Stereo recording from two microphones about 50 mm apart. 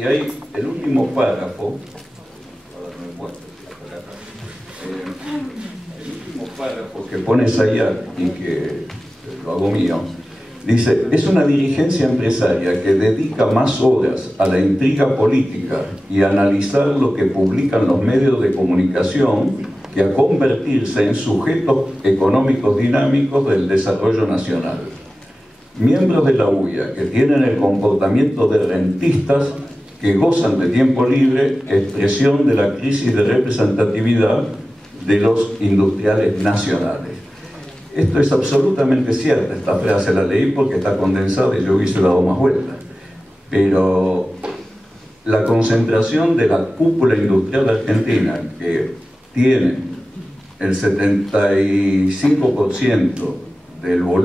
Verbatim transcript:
Y hay el último párrafo, ahora no encuentro, eh, el último párrafo que pone Zayat y que lo hago mío, dice: es una dirigencia empresaria que dedica más horas a la intriga política y a analizar lo que publican los medios de comunicación que a convertirse en sujetos económicos dinámicos del desarrollo nacional. Miembros de la U I A que tienen el comportamiento de rentistas que gozan de tiempo libre, expresión de la crisis de representatividad de los industriales nacionales. Esto es absolutamente cierto, esta frase la leí porque está condensada y yo hice la dado más vuelta. Pero la concentración de la cúpula industrial argentina, que tiene el setenta y cinco por ciento del volumen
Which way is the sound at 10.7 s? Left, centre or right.
Centre.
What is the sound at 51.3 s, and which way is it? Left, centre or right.
Mantra, centre.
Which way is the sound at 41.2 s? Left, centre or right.
Centre.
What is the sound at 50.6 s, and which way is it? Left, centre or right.
Speech, centre.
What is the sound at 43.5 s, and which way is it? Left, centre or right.
Speech, centre.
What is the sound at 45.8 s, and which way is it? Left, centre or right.
A man's voice, centre.